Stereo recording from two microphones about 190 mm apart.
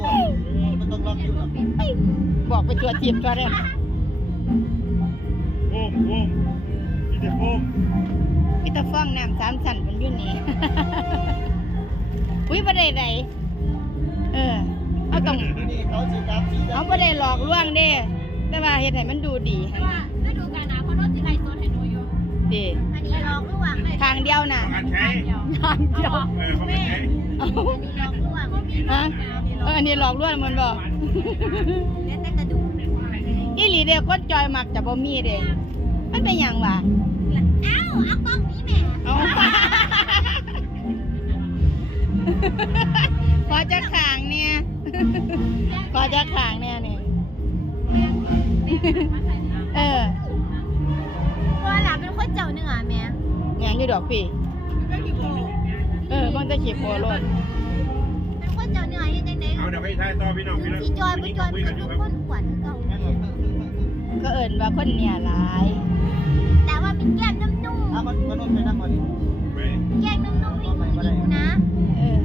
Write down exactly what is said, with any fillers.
มันต้องล็อกอยู่บอกไปตัวทีมตัวแรกโอ้มโอ้มมีแต่โอ้มมีแต่ฟองน้ำสามชั้นมันอยู่นี่อุ้ยประเดี๋ยวไหนเออเอาต้องเอาประเดี๋ยวหลอกลวงเด้แต่ว่าเห็นไหนมันดูดีฮะฤดูกาลหนาวเขาโดนที่ไหนโซนเห็นดูอยู่ดีอันนี้หลอกลวงทางเดียวน่ะทางเดียวทางเดียวอันนี้หลอกลวงฮะเอออันนี้หลอกลวงมันบอกเล่นแต่กระดูกอีหลีเดียวก้นจอยหมักจะบ่มีเด้มันเป็นอย่างวะเอ้าเอากล้องนี้แม่ขอจะขางเนี่ยขอจะขางเนี่ยนี่เออว่าหลานเป็นคนเจ้าเนื้อแม่งานอยู่ดอกพี่เออมันจะขีดโพลนเป็นคนเจ้าเนื้อยังไงเนี่ยเอาเดี๋ยวไปถ่ายต่อพี่น้องพี่น้องพี่จอยพี่จอยเป็นคนขวัญเก่าก็เอิญว่าคนเนี่ยหลายแต่ว่าเป็นแก้มนุ่มๆอ่ะมันมันนุ่มไปนะคนแก้มนุ่มๆพี่ผู้หญิงนะ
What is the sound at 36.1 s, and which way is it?
Vehicle, 25° left (ahead or behind).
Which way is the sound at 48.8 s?
20° left (ahead or behind).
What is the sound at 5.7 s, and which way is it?
Music, 45° left (ahead or behind).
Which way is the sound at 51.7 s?
10° left (ahead or behind).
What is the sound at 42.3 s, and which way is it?
Music, 30° left (ahead or behind).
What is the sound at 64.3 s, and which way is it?
Speech, 30° left (ahead or behind).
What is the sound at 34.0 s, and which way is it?
Speech, 25° left (ahead or behind).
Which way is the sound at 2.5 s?
30° left (ahead or behind).